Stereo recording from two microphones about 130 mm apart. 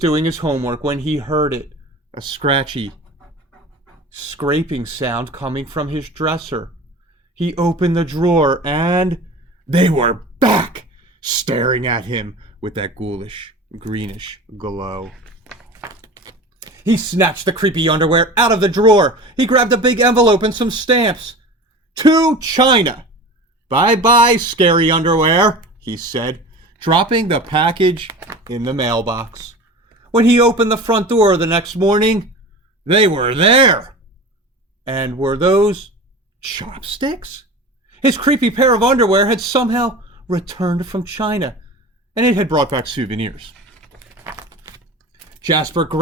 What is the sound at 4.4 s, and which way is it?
Speech, 30° right (ahead or behind).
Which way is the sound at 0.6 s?
25° right (ahead or behind).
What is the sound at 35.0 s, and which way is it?
Speech, 35° right (ahead or behind).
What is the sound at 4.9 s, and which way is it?
Speech, 20° right (ahead or behind).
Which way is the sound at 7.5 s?
30° right (ahead or behind).